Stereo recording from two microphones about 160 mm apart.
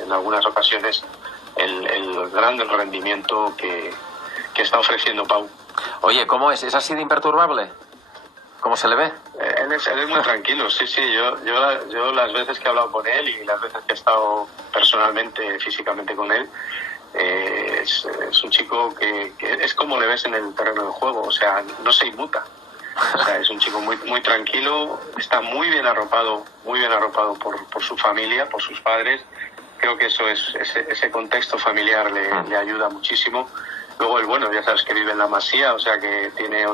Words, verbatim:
En algunas ocasiones el, el gran rendimiento que, que está ofreciendo Pau. Oye, ¿cómo es? ¿Es así de imperturbable? ¿Cómo se le ve? Eh, él, es, él es muy tranquilo, sí, sí. Yo, yo, yo las veces que he hablado con él y las veces que he estado personalmente, físicamente con él, eh, es, es un chico que, que es como le ves en el terreno de juego, o sea, no se inmuta. O sea, es un chico muy muy tranquilo, está muy bien arropado, muy bien arropado por, por su familia, por sus padres. Creo que eso es ese, ese contexto familiar le, le ayuda muchísimo. Luego él, bueno, ya sabes que vive en la Masía, o sea que tiene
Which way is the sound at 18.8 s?
Centre (ahead or behind).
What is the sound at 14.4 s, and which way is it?
Speech, centre (ahead or behind).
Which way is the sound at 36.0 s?
25° right (ahead or behind).